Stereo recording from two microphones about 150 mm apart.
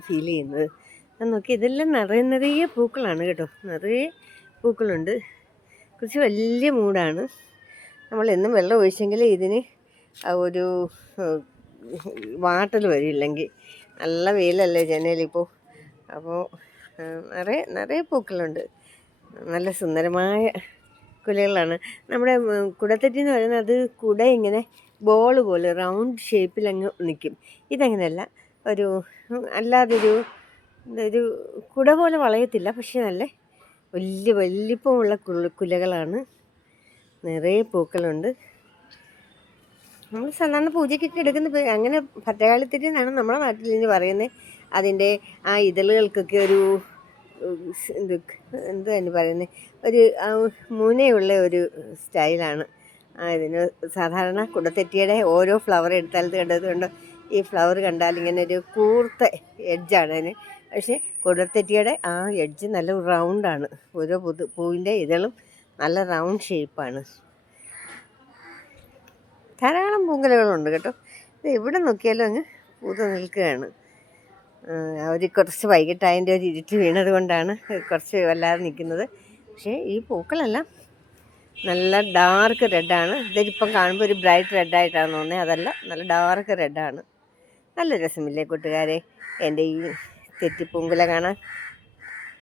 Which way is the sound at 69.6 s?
10° left (ahead or behind).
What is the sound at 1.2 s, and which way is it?
Speech, 5° left (ahead or behind).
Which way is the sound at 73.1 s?
15° right (ahead or behind).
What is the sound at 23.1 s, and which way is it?
Speech, 5° left (ahead or behind).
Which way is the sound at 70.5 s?
10° right (ahead or behind).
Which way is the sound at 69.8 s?
5° right (ahead or behind).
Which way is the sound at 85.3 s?
10° left (ahead or behind).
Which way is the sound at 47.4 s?
30° left (ahead or behind).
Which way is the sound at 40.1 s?
20° left (ahead or behind).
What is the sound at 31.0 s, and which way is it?
Speech, 15° left (ahead or behind).